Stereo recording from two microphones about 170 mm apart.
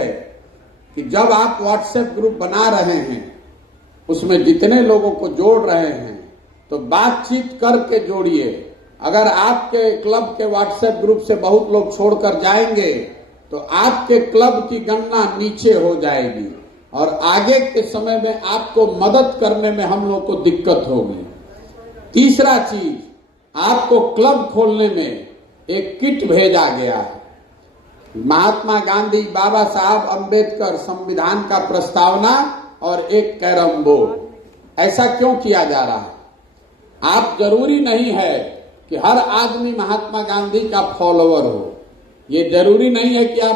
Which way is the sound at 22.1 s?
35° right (ahead or behind).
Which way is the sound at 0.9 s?
35° right (ahead or behind).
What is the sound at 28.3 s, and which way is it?
A man's voice, 35° right (ahead or behind).